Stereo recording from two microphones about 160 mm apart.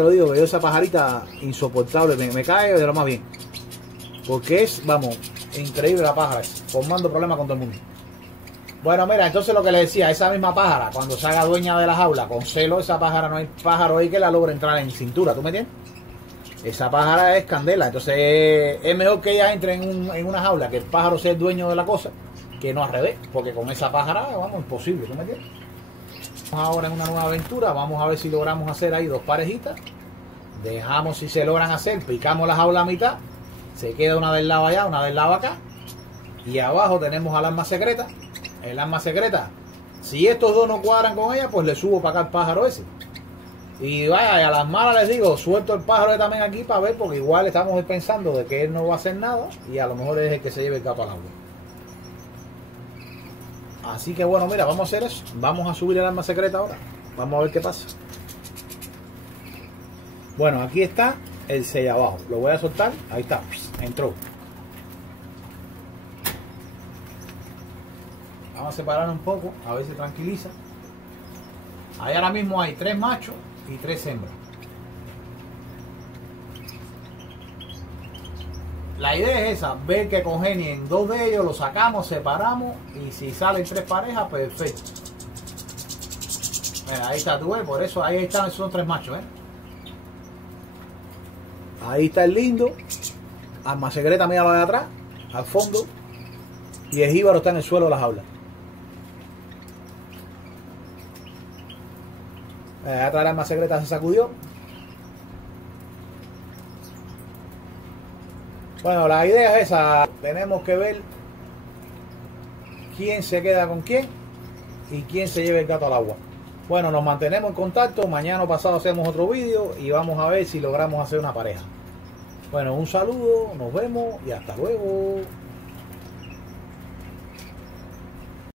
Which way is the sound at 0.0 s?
40° left (ahead or behind).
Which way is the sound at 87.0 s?
35° left (ahead or behind).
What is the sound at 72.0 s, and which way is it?
A man's voice, 35° left (ahead or behind).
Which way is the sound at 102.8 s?
35° left (ahead or behind).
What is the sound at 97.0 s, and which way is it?
Speech, 40° left (ahead or behind).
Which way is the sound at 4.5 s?
40° left (ahead or behind).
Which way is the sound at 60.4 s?
55° left (ahead or behind).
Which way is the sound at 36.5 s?
45° left (ahead or behind).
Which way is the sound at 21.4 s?
35° left (ahead or behind).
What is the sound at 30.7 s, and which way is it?
Speech, 40° left (ahead or behind).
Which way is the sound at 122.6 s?
35° left (ahead or behind).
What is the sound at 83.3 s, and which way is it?
A man's voice, 40° left (ahead or behind).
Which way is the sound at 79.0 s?
35° left (ahead or behind).